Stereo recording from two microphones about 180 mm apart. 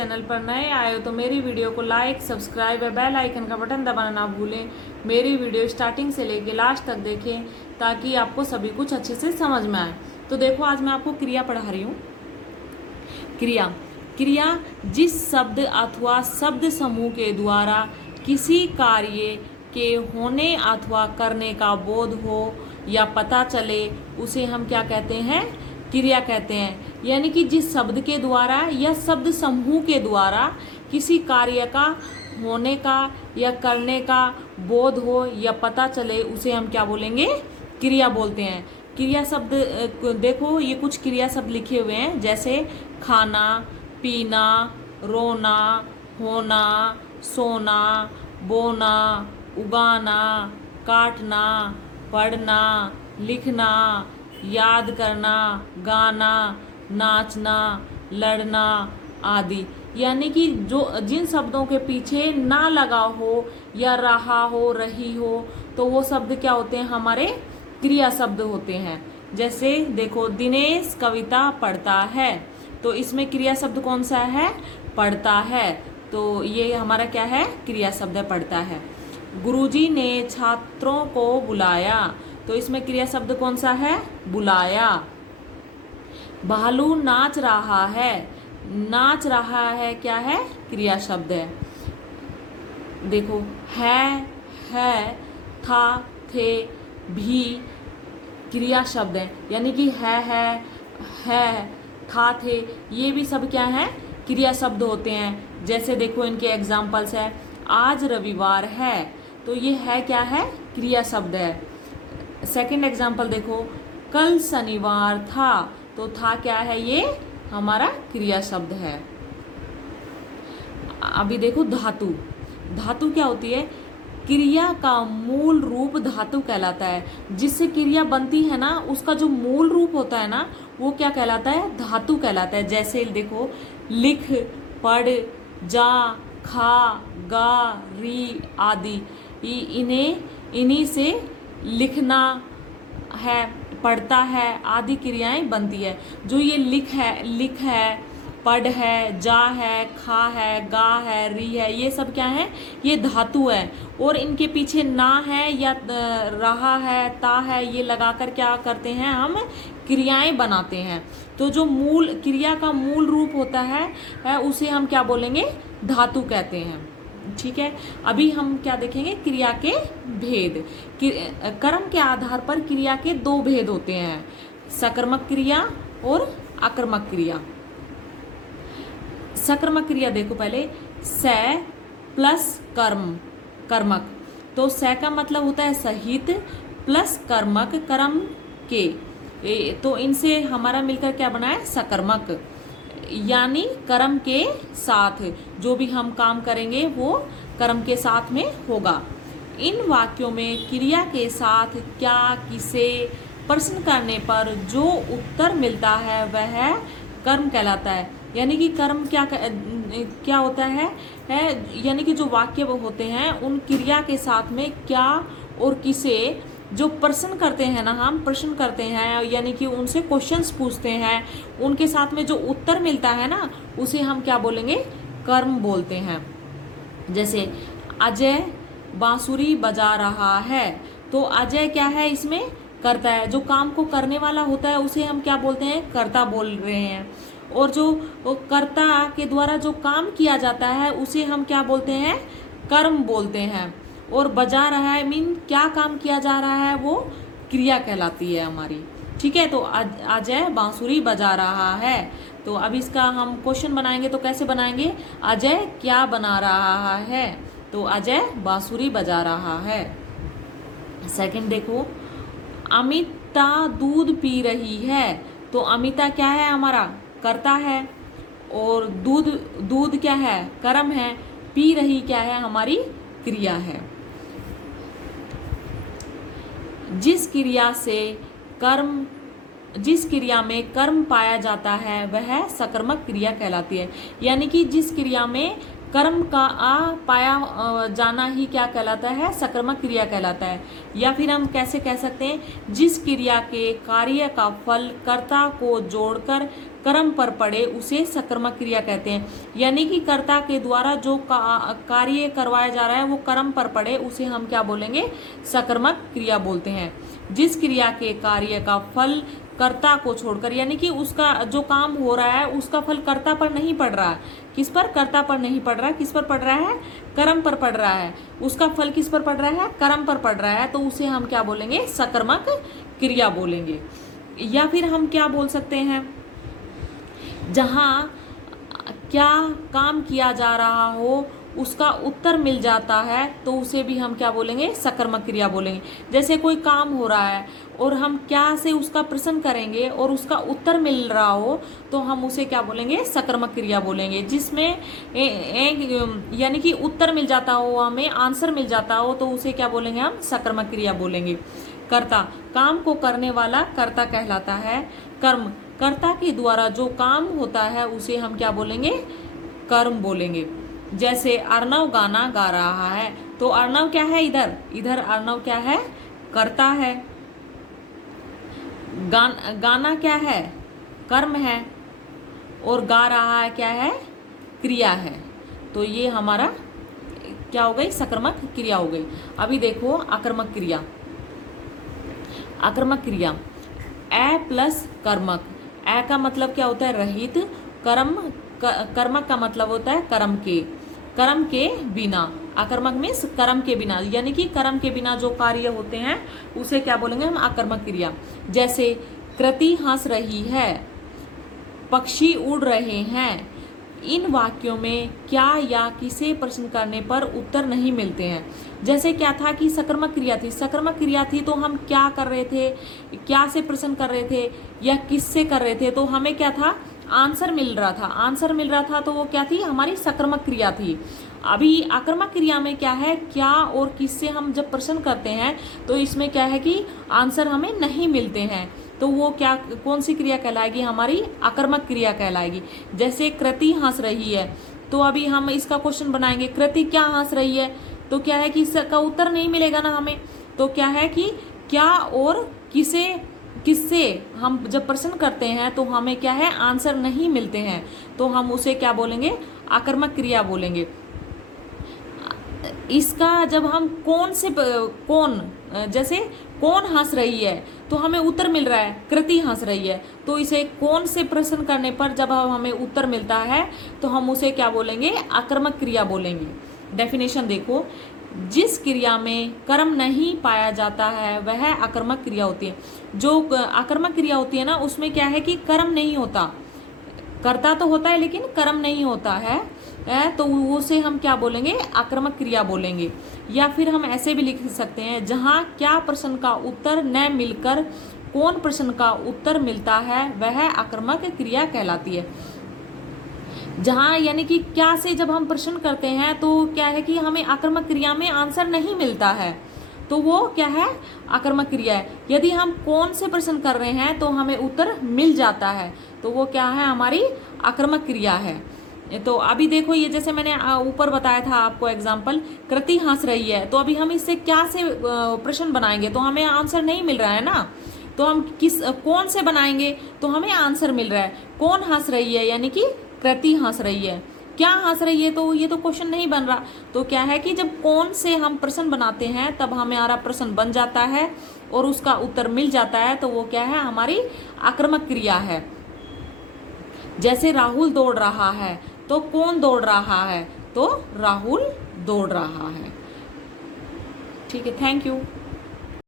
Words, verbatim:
Channel पर नए आए हो तो मेरी वीडियो को लाइक, सब्सक्राइब व बेल आइकन का बटन दबाना ना भूलें। मेरी वीडियो स्टार्टिंग से लेके लास्ट तक देखें ताकि आपको सभी कुछ अच्छे से समझ में आए। तो देखो, आज मैं आपको क्रिया पढ़ा रही हूँ। क्रिया क्रिया जिस शब्द अथवा शब्द समूह के द्वारा किसी कार्य के होने अथवा करने का बोध हो या पता चले उसे हम क्या कहते हैं? क्रिया कहते हैं। यानी कि जिस शब्द के द्वारा या शब्द समूह के द्वारा किसी कार्य का होने का या करने का बोध हो या पता चले उसे हम क्या बोलेंगे? क्रिया बोलते हैं। क्रिया शब्द देखो, ये कुछ क्रिया शब्द लिखे हुए हैं, जैसे खाना, पीना, रोना, होना, सोना, बोना, उगाना, काटना, पढ़ना, लिखना, याद करना, गाना, नाचना, लड़ना आदि। यानी कि जो जिन शब्दों के पीछे ना लगा हो या रहा हो, रही हो, तो वो शब्द क्या होते हैं? हमारे क्रिया शब्द होते हैं। जैसे देखो, दिनेश कविता पढ़ता है, तो इसमें क्रिया शब्द कौन सा है? पढ़ता है। तो ये हमारा क्या है? क्रिया शब्द है, पढ़ता है। गुरुजी ने छात्रों को बुलाया, तो इसमें क्रिया शब्द कौन सा है? बुलाया। भालू नाच रहा है, नाच रहा है क्या है? क्रिया शब्द है। देखो, है, है, था, थे भी क्रिया शब्द है। यानी कि है, है, है, था, थे, ये भी सब क्या है? क्रिया शब्द होते हैं। जैसे देखो, इनके एग्जाम्पल्स है। आज रविवार है, तो ये है क्या है? क्रिया शब्द है। सेकंड एग्जाम्पल देखो, कल शनिवार था, तो था क्या है? ये हमारा क्रिया शब्द है। अभी देखो, धातु। धातु क्या होती है? क्रिया का मूल रूप धातु कहलाता है। जिससे क्रिया बनती है ना, उसका जो मूल रूप होता है ना, वो क्या कहलाता है? धातु कहलाता है। जैसे देखो, लिख, पढ़, जा, खा, गा, री आदि, इन्हें इन्हीं से लिखना है, पढ़ता है आदि क्रियाएं बनती है। जो ये लिख है, लिख है, पढ़ है, जा है, खा है, गा है, री है, ये सब क्या है? ये धातु है। और इनके पीछे ना है या रहा है, ता है, ये लगाकर क्या करते हैं? हम क्रियाएं बनाते हैं। तो जो मूल क्रिया का मूल रूप होता है, है उसे हम क्या बोलेंगे? धातु कहते हैं। ठीक है, अभी हम क्या देखेंगे? क्रिया के भेद। कर्म के आधार पर क्रिया के दो भेद होते हैं, सकर्मक क्रिया और अकर्मक क्रिया। सकर्मक क्रिया देखो, पहले स प्लस कर्म, कर्मक। तो स का मतलब होता है सहित, प्लस कर्मक, कर्म के, तो इनसे हमारा मिलकर क्या बना है? सकर्मक। यानी कर्म के साथ जो भी हम काम करेंगे वो कर्म के साथ में होगा। इन वाक्यों में क्रिया के साथ क्या, किसे प्रश्न करने पर जो उत्तर मिलता है वह कर्म कहलाता है। यानी कि कर्म क्या क्या होता है, है यानी कि जो वाक्य होते हैं उन क्रिया के साथ में क्या और किसे जो प्रश्न करते हैं ना, हम प्रश्न करते हैं, यानी कि उनसे क्वेश्चंस पूछते हैं, उनके साथ में जो उत्तर मिलता है ना, उसे हम क्या बोलेंगे? कर्म बोलते हैं। जैसे अजय बांसुरी बजा रहा है, तो अजय क्या है? इसमें करता है। जो काम को करने वाला होता है उसे हम क्या बोलते हैं? कर्ता बोल रहे हैं। और जो कर्ता के द्वारा जो काम किया जाता है उसे हम क्या बोलते हैं? कर्म बोलते हैं। और बजा रहा है मीन क्या काम किया जा रहा है, वो क्रिया कहलाती है हमारी। ठीक है, तो अजय बांसुरी बजा रहा है। तो अब इसका हम क्वेश्चन बनाएंगे, तो कैसे बनाएंगे? अजय क्या बना रहा है? तो अजय बांसुरी बजा रहा है। सेकंड देखो, अमिता दूध पी रही है, तो अमिता क्या है? हमारा कर्ता है। और दूध दूध क्या है? कर्म है। पी रही क्या है? हमारी क्रिया है। जिस क्रिया से कर्म जिस क्रिया में कर्म पाया जाता है वह सकर्मक क्रिया कहलाती है। यानी कि जिस क्रिया में कर्म का आ पाया जाना ही क्या कहलाता है, सकर्मक क्रिया कहलाता है। या फिर हम कैसे कह सकते हैं, जिस क्रिया के कार्य का फल कर्ता को जोड़कर कर्म पर पड़े उसे सकर्मक क्रिया कहते हैं। यानी कि कर्ता के द्वारा जो का, कार्य करवाया जा रहा है वो कर्म पर पड़े उसे हम क्या बोलेंगे, सकर्मक क्रिया बोलते हैं। जिस क्रिया के कार्य का फल कर्ता को छोड़कर, यानी कि उसका जो काम हो रहा है उसका फल कर्ता पर नहीं पड़ रहा, किस पर, कर्ता पर नहीं पड़ रहा, किस पर पड़ रहा है, कर्म पर पड़ रहा है। उसका फल किस पर पड़ रहा है, कर्म पर पड़ रहा है, तो उसे हम क्या बोलेंगे, सकर्मक क्रिया बोलेंगे। या फिर हम क्या बोल सकते हैं, जहाँ क्या काम किया जा रहा हो उसका उत्तर मिल जाता है तो उसे भी हम क्या बोलेंगे, सकर्मक क्रिया बोलेंगे। जैसे कोई काम हो रहा है और हम क्या से उसका प्रश्न करेंगे और उसका उत्तर मिल रहा हो तो हम उसे क्या बोलेंगे, सकर्मक क्रिया बोलेंगे। जिसमें एक यानी कि उत्तर मिल जाता हो, हमें आंसर मिल जाता हो तो उसे क्या बोलेंगे, हम सकर्मक क्रिया बोलेंगे। कर्ता, काम को करने वाला कर्ता कहलाता है। कर्म, कर्ता के द्वारा जो काम होता है उसे हम क्या बोलेंगे, कर्म बोलेंगे। जैसे अर्णव गाना गा रहा है तो अर्णव क्या है, इधर इधर अर्णव क्या है, कर्ता है। गान, गाना क्या है, कर्म है, और गा रहा है क्या है, क्रिया है। तो ये हमारा क्या हो गई, सकर्मक क्रिया हो गई। अभी देखो आकर्मक क्रिया। आकर्मक क्रिया, ए प्लस कर्मक। ए का मतलब क्या होता है, रहित। कर्म कर्मक का मतलब होता है कर्म के, कर्म के बिना। आकर्मक मीन्स कर्म के बिना, यानी कि कर्म के बिना जो कार्य होते हैं उसे क्या बोलेंगे हम, आकर्मक क्रिया। जैसे कृति हंस रही है, पक्षी उड़ रहे हैं। इन वाक्यों में क्या या किसे प्रश्न करने पर उत्तर नहीं मिलते हैं। जैसे क्या था कि सकर्मक क्रिया थी, सकर्मक क्रिया थी तो हम क्या कर रहे थे, क्या से प्रश्न कर रहे थे या किससे कर रहे थे, तो हमें क्या था, आंसर मिल रहा था, आंसर मिल रहा था तो वो क्या थी, हमारी सकर्मक क्रिया थी। अभी आकर्मक क्रिया में क्या है, क्या और किससे हम जब प्रश्न करते हैं तो इसमें क्या है कि आंसर हमें नहीं मिलते हैं, तो वो क्या, कौन सी क्रिया कहलाएगी, हमारी आकर्मक क्रिया कहलाएगी। जैसे कृति हंस रही है तो अभी हम इसका क्वेश्चन बनाएंगे, कृति क्या हंस रही है, तो क्या है कि इसका उत्तर नहीं मिलेगा ना हमें, तो क्या है कि क्या और किसे किससे हम जब प्रश्न करते हैं तो हमें क्या है, आंसर नहीं मिलते हैं, तो हम उसे क्या बोलेंगे, आकर्मक क्रिया बोलेंगे। इसका जब हम कौन से कौन, जैसे कौन हंस रही है तो हमें उत्तर मिल रहा है कृति हंस रही है, तो इसे कौन से प्रश्न करने पर जब हमें उत्तर मिलता है तो हम उसे क्या बोलेंगे, आकर्मक क्रिया बोलेंगे। डेफिनेशन देखो, जिस क्रिया में कर्म नहीं पाया जाता है वह आकर्मक क्रिया होती है। जो आकर्मक क्रिया होती है ना उसमें क्या है कि कर्म नहीं होता, कर्ता तो होता है लेकिन कर्म नहीं होता है, है तो उसे हम क्या बोलेंगे, आकर्मक क्रिया बोलेंगे। या फिर हम ऐसे भी लिख सकते हैं, जहाँ क्या प्रश्न का उत्तर न मिलकर कौन प्रश्न का उत्तर मिलता है वह आकर्मक क्रिया कहलाती है। जहाँ यानी कि क्या से जब हम प्रश्न करते हैं तो क्या है कि हमें आकर्मक क्रिया में आंसर नहीं मिलता है, तो वो क्या है, आकर्मक क्रिया है। यदि हम कौन से प्रश्न कर रहे हैं तो हमें उत्तर मिल जाता है, तो वो क्या है, हमारी आकर्मक क्रिया है। तो अभी देखो, ये जैसे मैंने ऊपर बताया था आपको एग्जाम्पल, कृति हंस रही है, तो अभी हम इससे क्या से प्रश्न बनाएंगे, तो हमें आंसर नहीं मिल रहा है ना, तो हम किस कौन से बनाएंगे तो हमें आंसर मिल रहा है। कौन हंस रही है यानी कि कृति हंस रही है, क्या हंस रही है तो ये तो क्वेश्चन नहीं बन रहा, तो क्या है कि जब कौन से हम प्रश्न बनाते हैं तब हमारा प्रश्न बन जाता है और उसका उत्तर मिल जाता है, तो वो क्या है, हमारी आकर्मक क्रिया है। जैसे राहुल दौड़ रहा है, तो कौन दौड़ रहा है, तो राहुल दौड़ रहा है। ठीक है, थैंक यू।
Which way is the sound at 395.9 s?
5° left (ahead or behind).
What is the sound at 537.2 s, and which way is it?
A woman's voice, 30° left (ahead or behind).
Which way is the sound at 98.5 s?
25° left (ahead or behind).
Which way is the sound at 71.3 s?
35° left (ahead or behind).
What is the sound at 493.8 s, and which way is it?
A woman's voice, 25° left (ahead or behind).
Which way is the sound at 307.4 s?
30° left (ahead or behind).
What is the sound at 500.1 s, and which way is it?
A woman's voice, 25° left (ahead or behind).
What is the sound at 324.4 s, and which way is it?
A woman's voice, 35° left (ahead or behind).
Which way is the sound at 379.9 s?
25° left (ahead or behind).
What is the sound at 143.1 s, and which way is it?
A woman's voice, 30° left (ahead or behind).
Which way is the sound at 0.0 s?
25° left (ahead or behind).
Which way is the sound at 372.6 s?
35° left (ahead or behind).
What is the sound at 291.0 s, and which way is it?
A woman's voice, 35° left (ahead or behind).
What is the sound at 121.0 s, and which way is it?
Speech, 30° left (ahead or behind).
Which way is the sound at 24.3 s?
30° left (ahead or behind).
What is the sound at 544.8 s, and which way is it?
A woman's voice, 30° left (ahead or behind).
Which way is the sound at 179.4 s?
30° left (ahead or behind).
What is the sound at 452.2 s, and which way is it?
A woman's voice, 30° left (ahead or behind).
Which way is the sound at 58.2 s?
30° left (ahead or behind).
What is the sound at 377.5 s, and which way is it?
A woman's voice, 35° left (ahead or behind).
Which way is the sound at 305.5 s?
25° left (ahead or behind).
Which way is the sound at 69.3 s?
30° left (ahead or behind).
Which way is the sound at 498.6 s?
25° left (ahead or behind).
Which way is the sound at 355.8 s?
35° left (ahead or behind).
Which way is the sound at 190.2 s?
35° left (ahead or behind).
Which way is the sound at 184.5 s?
30° left (ahead or behind).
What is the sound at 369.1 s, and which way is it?
A woman's voice, 35° left (ahead or behind).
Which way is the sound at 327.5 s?
35° left (ahead or behind).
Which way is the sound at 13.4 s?
35° left (ahead or behind).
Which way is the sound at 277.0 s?
35° left (ahead or behind).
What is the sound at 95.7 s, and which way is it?
A woman's voice, 25° left (ahead or behind).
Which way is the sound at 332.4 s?
30° left (ahead or behind).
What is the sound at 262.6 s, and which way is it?
A woman's voice, 35° left (ahead or behind).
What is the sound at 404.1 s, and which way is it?
A woman's voice, 30° left (ahead or behind).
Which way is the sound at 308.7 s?
30° left (ahead or behind).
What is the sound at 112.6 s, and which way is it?
A woman's voice, 25° left (ahead or behind).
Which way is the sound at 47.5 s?
30° left (ahead or behind).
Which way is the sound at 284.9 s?
25° left (ahead or behind).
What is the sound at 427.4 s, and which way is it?
A woman's voice, 25° left (ahead or behind).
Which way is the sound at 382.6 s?
30° left (ahead or behind).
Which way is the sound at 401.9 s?
30° left (ahead or behind).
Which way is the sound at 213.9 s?
30° left (ahead or behind).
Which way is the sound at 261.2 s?
30° left (ahead or behind).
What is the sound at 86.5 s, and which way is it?
A woman's voice, 30° left (ahead or behind).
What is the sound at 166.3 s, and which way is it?
A woman's voice, 30° left (ahead or behind).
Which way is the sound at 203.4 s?
35° left (ahead or behind).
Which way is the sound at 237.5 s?
35° left (ahead or behind).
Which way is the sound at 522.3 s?
30° left (ahead or behind).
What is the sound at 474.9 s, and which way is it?
A woman's voice, 35° left (ahead or behind).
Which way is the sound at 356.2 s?
30° left (ahead or behind).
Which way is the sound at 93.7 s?
30° left (ahead or behind).